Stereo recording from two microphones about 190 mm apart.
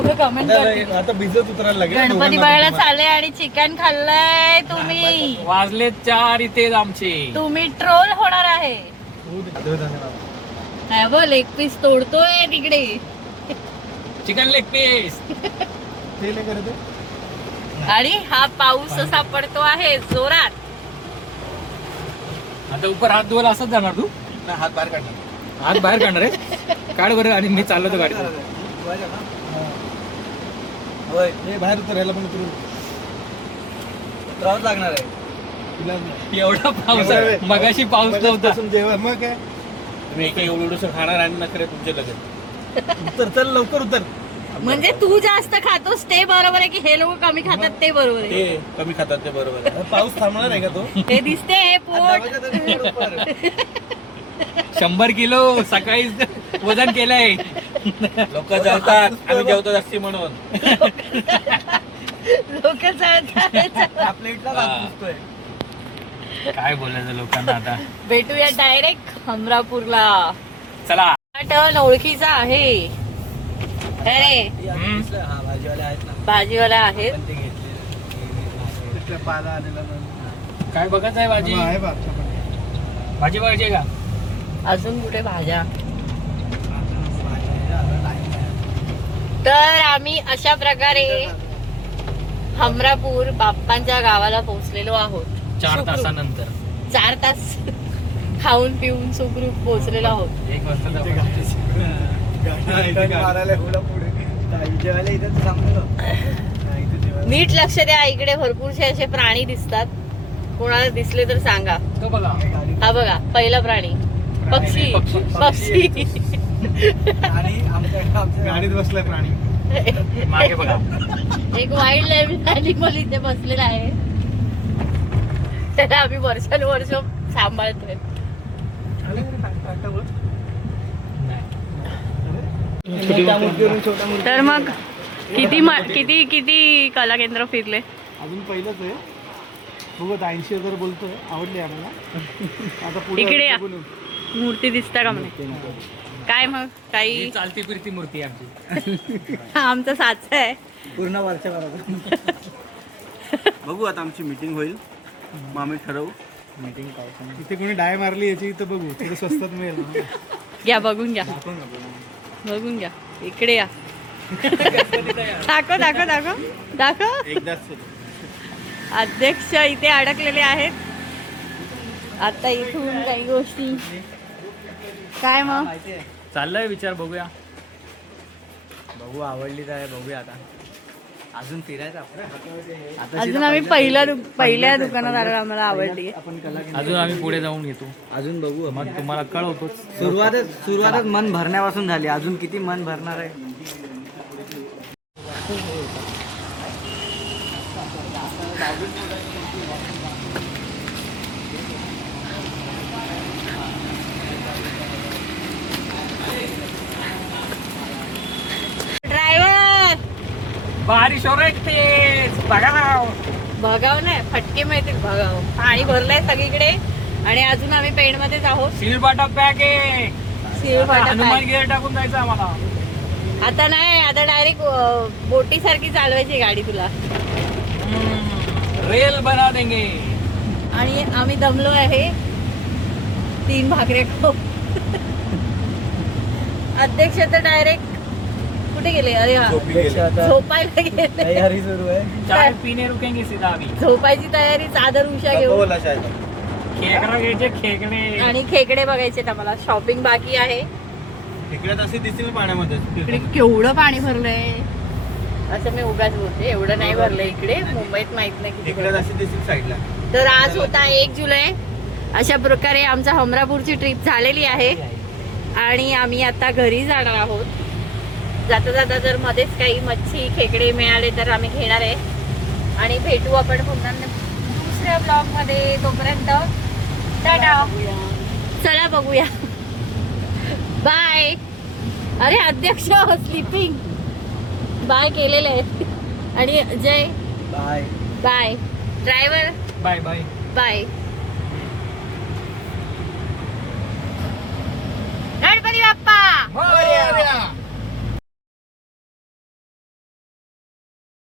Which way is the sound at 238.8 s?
50° right (ahead or behind).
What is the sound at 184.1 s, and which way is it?
Speech, 10° left (ahead or behind).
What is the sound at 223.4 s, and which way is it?
Speech, 25° right (ahead or behind).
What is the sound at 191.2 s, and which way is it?
A man's voice, 25° left (ahead or behind).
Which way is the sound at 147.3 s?
20° right (ahead or behind).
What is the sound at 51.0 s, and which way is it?
Speech, 40° right (ahead or behind).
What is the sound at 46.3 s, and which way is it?
A woman's voice, 40° right (ahead or behind).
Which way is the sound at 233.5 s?
45° right (ahead or behind).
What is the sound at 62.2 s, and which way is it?
Speech, 35° right (ahead or behind).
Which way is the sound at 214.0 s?
5° right (ahead or behind).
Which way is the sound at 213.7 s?
25° right (ahead or behind).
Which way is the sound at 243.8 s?
50° right (ahead or behind).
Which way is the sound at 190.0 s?
70° left (ahead or behind).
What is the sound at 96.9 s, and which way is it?
A woman's voice, 45° right (ahead or behind).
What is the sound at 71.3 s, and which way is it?
Speech, 15° right (ahead or behind).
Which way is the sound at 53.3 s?
45° right (ahead or behind).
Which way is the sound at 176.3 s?
10° left (ahead or behind).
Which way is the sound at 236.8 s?
55° right (ahead or behind).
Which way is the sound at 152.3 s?
Centre (ahead or behind).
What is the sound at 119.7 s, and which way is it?
Speech, centre (ahead or behind).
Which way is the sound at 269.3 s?
5° right (ahead or behind).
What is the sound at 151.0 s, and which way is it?
Speech, 55° right (ahead or behind).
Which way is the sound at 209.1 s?
35° right (ahead or behind).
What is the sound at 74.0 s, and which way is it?
Speech, 40° right (ahead or behind).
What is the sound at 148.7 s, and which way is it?
Speech, 65° right (ahead or behind).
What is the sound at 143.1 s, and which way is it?
Speech, 5° left (ahead or behind).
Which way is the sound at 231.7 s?
45° right (ahead or behind).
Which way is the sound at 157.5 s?
60° left (ahead or behind).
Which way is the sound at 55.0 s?
10° left (ahead or behind).